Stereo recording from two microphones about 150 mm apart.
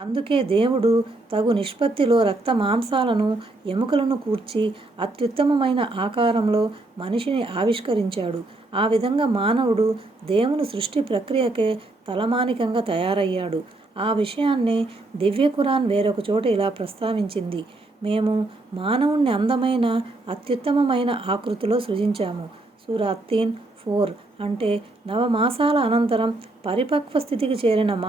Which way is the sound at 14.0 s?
35° right (ahead or behind).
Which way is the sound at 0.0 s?
35° right (ahead or behind).